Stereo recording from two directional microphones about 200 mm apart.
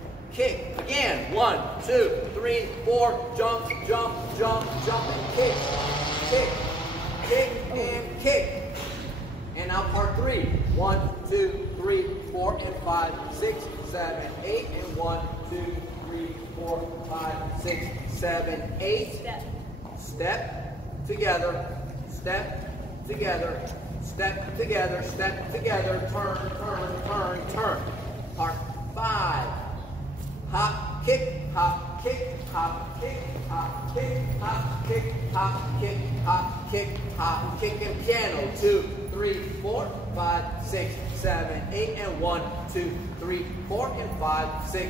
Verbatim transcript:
Kick. Again. One, two, three, four. Jump, jump, jump, jump, and kick. Kick, kick, and kick. And now part three. One, two, three, four, and five, six, seven, eight, and one, two, three, four, five, six, seven, eight. Step. Step together. Step together. Step together. Step together. Turn, turn, turn, turn. Part five. Hop, kick, hop, kick, hop, kick, hop, kick, hop, kick, hop, kick, hop, kick, hop, kick, and piano. Two, three, four, five, six, seven, eight, and one, two, three, four, and five, six.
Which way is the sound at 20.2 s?
15° left (ahead or behind).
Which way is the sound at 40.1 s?
15° left (ahead or behind).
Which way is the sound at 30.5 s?
15° left (ahead or behind).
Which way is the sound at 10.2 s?
15° left (ahead or behind).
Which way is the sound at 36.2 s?
10° left (ahead or behind).